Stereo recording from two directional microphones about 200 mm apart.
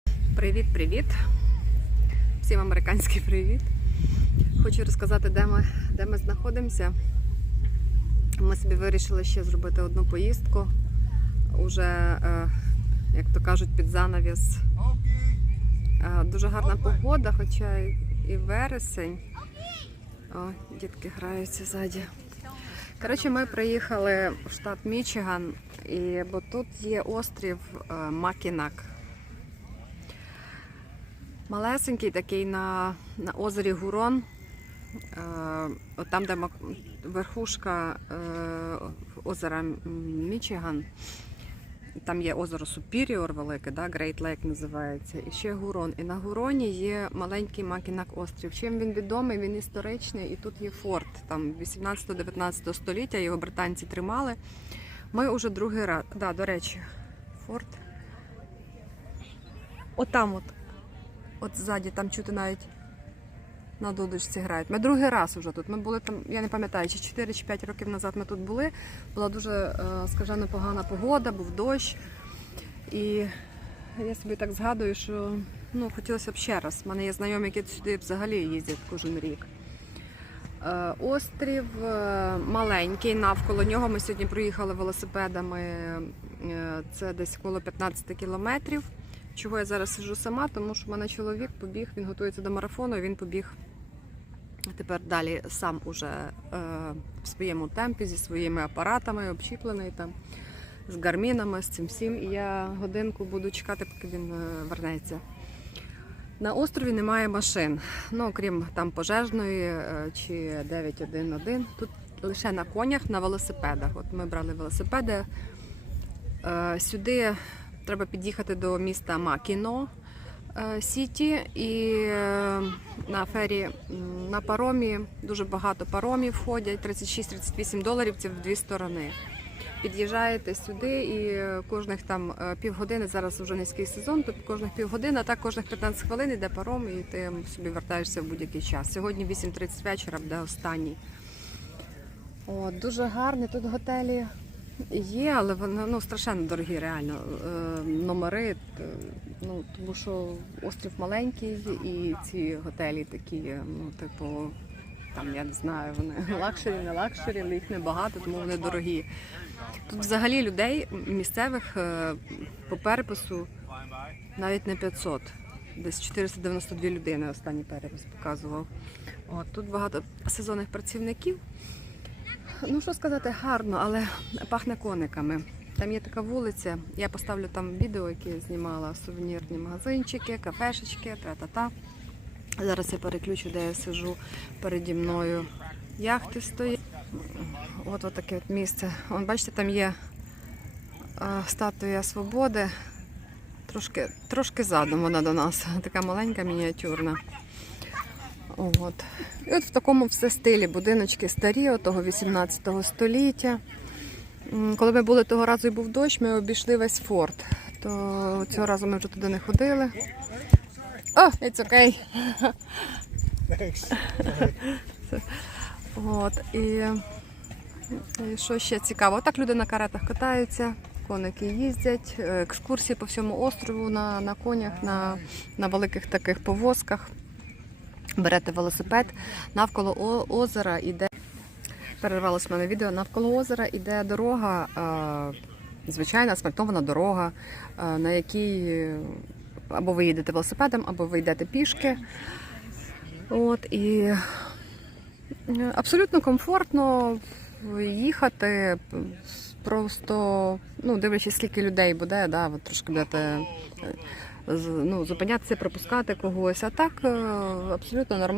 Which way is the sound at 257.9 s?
25° right (ahead or behind).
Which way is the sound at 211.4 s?
15° right (ahead or behind).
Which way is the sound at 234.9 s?
10° right (ahead or behind).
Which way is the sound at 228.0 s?
5° right (ahead or behind).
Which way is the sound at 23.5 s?
10° right (ahead or behind).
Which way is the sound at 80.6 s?
10° right (ahead or behind).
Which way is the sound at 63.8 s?
20° right (ahead or behind).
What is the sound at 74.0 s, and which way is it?
Speech, 5° left (ahead or behind).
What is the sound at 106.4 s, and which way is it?
Speech, 15° right (ahead or behind).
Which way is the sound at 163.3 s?
5° right (ahead or behind).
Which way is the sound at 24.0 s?
10° right (ahead or behind).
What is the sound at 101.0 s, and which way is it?
Speech, 5° right (ahead or behind).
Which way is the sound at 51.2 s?
Centre (ahead or behind).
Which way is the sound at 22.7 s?
10° right (ahead or behind).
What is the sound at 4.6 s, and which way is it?
Speech, 5° right (ahead or behind).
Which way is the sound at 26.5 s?
20° right (ahead or behind).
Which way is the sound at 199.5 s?
20° right (ahead or behind).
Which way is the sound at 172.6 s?
10° right (ahead or behind).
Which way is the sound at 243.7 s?
10° right (ahead or behind).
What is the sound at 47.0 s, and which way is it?
Speech, centre (ahead or behind).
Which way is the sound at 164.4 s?
5° right (ahead or behind).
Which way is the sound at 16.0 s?
5° right (ahead or behind).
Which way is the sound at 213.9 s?
5° right (ahead or behind).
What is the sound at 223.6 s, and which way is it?
Speech, 15° right (ahead or behind).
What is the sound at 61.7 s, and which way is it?
Speech, 15° right (ahead or behind).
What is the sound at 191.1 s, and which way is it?
Speech, centre (ahead or behind).